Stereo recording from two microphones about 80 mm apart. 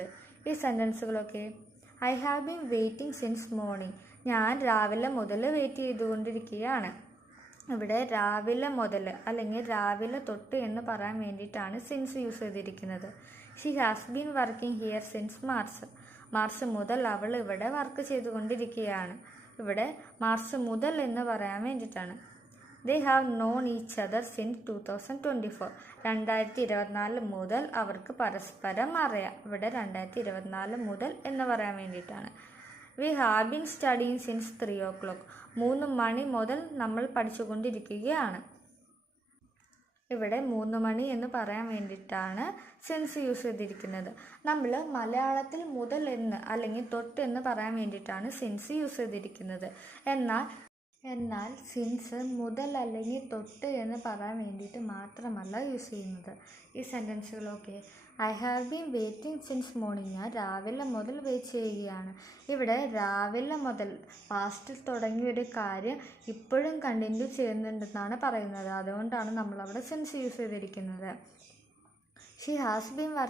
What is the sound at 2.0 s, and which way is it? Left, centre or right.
A woman's voice, left.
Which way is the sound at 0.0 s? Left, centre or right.
Left.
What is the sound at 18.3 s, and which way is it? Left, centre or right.
A woman's voice, left.